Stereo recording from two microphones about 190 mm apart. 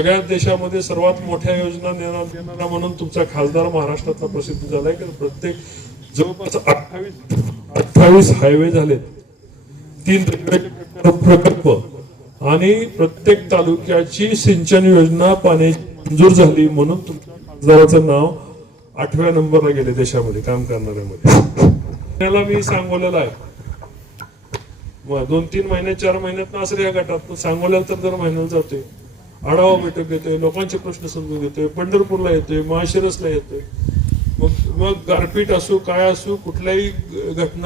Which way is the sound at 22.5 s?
35° right (ahead or behind).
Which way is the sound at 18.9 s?
40° right (ahead or behind).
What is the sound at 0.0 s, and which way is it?
A man's voice, 40° right (ahead or behind).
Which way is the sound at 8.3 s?
45° right (ahead or behind).